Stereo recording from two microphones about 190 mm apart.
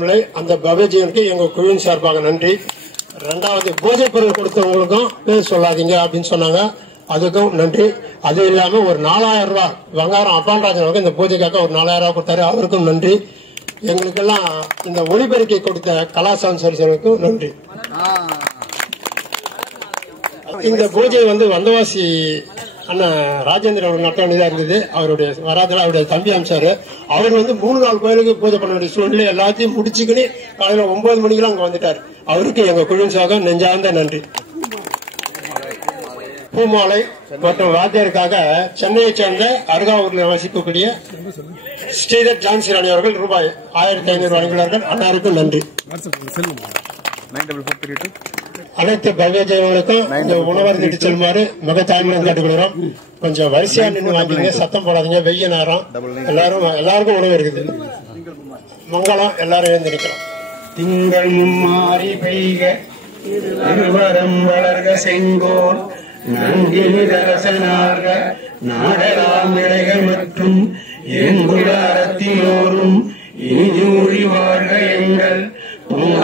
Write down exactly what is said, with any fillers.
அந்த பவேஜியனுக்கு எங்க குழுவின் சார்பாக நன்றி. ரெண்டாவது பூஜை பொருள் கொடுத்தவங்களுக்கும் பேர் சொல்லாதீங்க அப்படின்னு சொன்னாங்க, அதுக்கும் நன்றி. அது இல்லாம ஒரு நாலாயிரம் ரூபாய் வெங்காரம் அப்பான்ராஜனுக்கு இந்த பூஜைக்காக ஒரு நாலாயிரம் ரூபாய் கொடுத்தாரு, அவருக்கும் நன்றி. எங்களுக்கெல்லாம் இந்த ஒளிபெருக்கை கொடுத்த கலாசான் சரிசனுக்கும் நன்றி. இந்த பூஜை வந்து வந்தவாசி அண்ணன் ராஜேந்திரன் நடத்த வேண்டியதா இருந்தது. அவருடைய வராதுல அவருடைய தம்பி அம்சாரு அவர் வந்து மூணு நாள் கோயிலுக்கு பூஜை பண்ண வேண்டிய சூழ்நிலை எல்லாத்தையும் முடிச்சுக்கின்னு காலையில ஒன்பது மணிக்கெல்லாம் அங்க வந்துட்டாரு. அவருக்கு எங்க குழுவின் சாக நெஞ்சார்ந்த நன்றி. பூமாலை மற்றும் வாத்தியருக்காக சென்னையை சேர்ந்த அருகாவூரில் வசிக்கக்கூடிய ஸ்ரீதர் ஜான்சி ராணி அவர்கள் ரூபாய் ஆயிரத்தி ஐநூறு வழங்கினார்கள். அன்னாருக்கும் நன்றி. அனைத்து பவ்யஜர்களுக்கும் இந்த உணவருந்து இட்டு செல்லுமாறு மிக தாய்மையாக கேட்டுக்கொள்கிறோம். கொஞ்சம் வரிசையா நின்று வாங்கிங்க, சத்தம் போடாதீங்க, வெய்ய நேரம். எல்லாரும் எல்லாருக்கும் உணவு இருக்குது. மங்களம், எல்லாரும் எழுந்திருக்கிறோம். திங்கள் மாறி பெய்க இருவரம் வளர்க செங்கோல் நங்கினிதரசனாக நாடலாம் இளைக மற்றும் எங்குட அறத்தியோரும் இனி வாழ்க எங்கள்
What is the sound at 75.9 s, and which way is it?
A man's voice, 35° right (ahead or behind).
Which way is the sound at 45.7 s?
55° left (ahead or behind).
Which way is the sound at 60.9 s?
40° right (ahead or behind).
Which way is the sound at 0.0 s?
30° right (ahead or behind).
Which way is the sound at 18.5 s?
60° left (ahead or behind).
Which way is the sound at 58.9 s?
40° right (ahead or behind).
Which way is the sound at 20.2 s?
35° right (ahead or behind).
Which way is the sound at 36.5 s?
35° right (ahead or behind).